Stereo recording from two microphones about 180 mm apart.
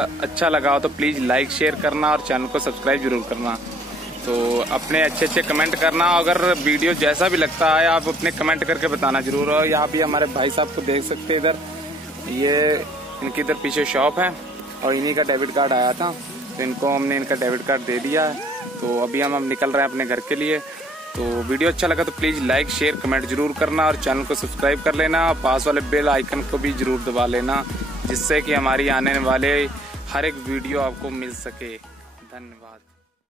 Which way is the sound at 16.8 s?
15° right (ahead or behind).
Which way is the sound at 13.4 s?
10° right (ahead or behind).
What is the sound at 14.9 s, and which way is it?
Speech, 20° right (ahead or behind).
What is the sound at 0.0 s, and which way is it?
Speech, 5° right (ahead or behind).